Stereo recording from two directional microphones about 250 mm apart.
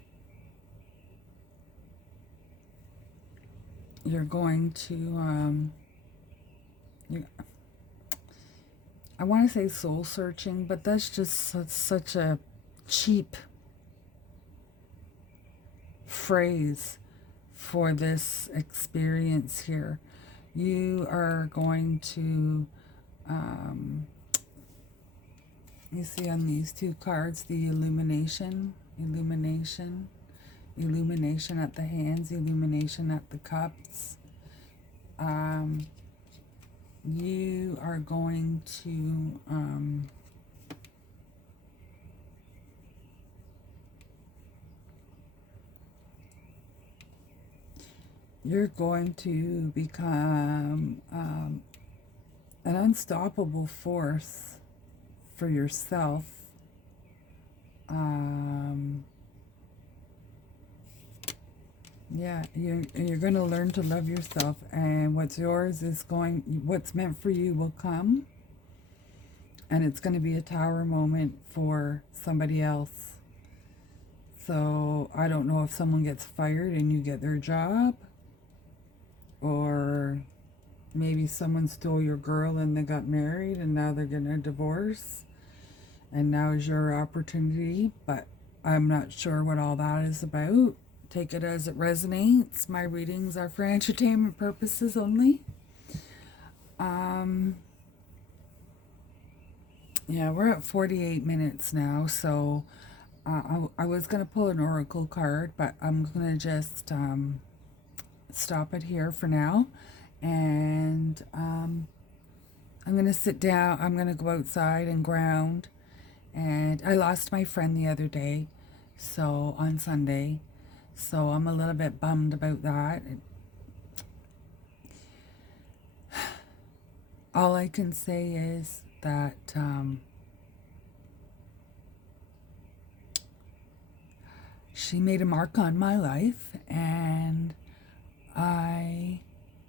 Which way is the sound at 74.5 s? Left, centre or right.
Left.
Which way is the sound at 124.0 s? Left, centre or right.
Left.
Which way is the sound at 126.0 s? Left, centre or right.
Left.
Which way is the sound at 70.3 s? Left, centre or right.
Left.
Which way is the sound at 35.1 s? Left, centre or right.
Left.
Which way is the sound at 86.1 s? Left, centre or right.
Left.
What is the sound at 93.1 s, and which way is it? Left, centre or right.
Speech, left.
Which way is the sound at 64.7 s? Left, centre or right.
Left.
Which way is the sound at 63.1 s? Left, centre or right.
Left.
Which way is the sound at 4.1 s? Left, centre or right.
Left.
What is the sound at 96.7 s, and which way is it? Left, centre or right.
Speech, left.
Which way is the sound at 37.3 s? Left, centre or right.
Left.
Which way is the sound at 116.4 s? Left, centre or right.
Left.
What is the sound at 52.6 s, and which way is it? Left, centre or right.
Speech, left.